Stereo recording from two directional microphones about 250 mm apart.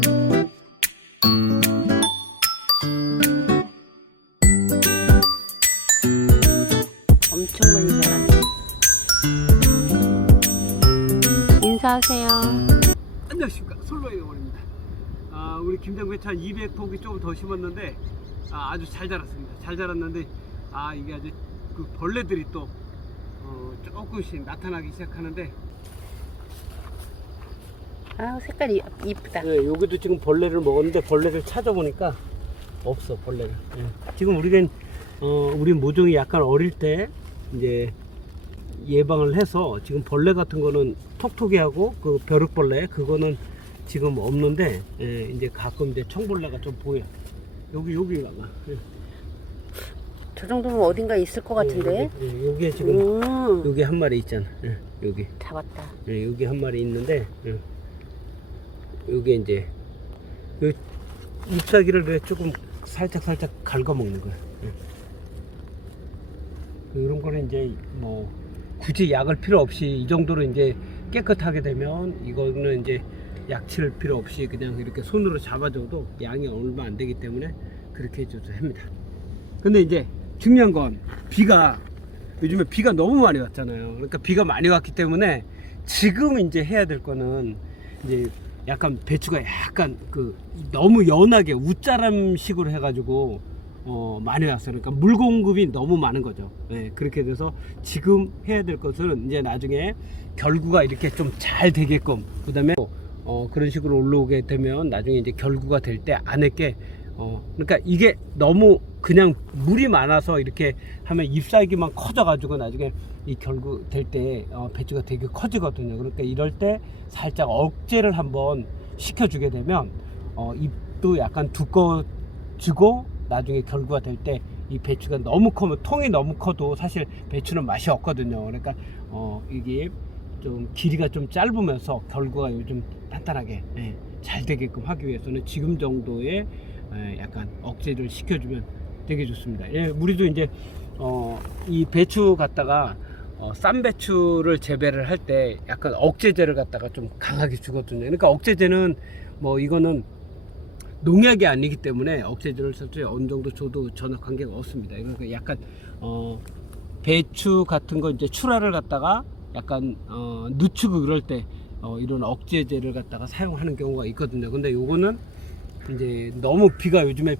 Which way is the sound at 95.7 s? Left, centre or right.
Right.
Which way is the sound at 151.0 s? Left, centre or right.
Right.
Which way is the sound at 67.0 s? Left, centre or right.
Right.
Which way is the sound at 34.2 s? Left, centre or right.
Right.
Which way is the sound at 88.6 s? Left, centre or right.
Right.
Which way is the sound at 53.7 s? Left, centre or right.
Right.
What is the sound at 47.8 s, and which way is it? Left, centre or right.
Speech, right.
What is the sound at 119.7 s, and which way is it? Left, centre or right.
Speech, right.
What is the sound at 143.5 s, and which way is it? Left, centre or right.
Speech, right.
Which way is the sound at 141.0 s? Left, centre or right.
Centre.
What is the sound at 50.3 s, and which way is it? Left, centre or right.
Speech, centre.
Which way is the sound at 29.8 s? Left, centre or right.
Right.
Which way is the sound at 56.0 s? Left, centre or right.
Right.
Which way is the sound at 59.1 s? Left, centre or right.
Right.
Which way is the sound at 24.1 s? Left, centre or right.
Centre.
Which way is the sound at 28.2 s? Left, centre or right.
Centre.